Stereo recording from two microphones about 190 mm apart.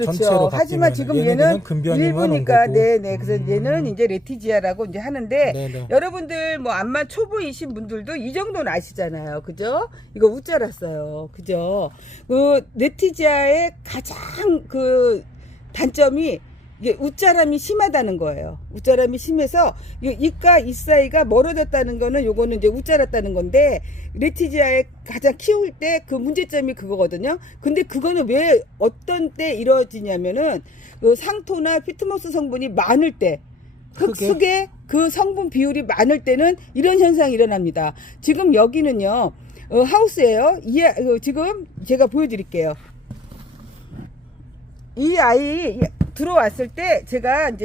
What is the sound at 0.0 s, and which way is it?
Speech, 15° left (ahead or behind).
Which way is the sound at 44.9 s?
20° left (ahead or behind).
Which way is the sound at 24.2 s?
40° left (ahead or behind).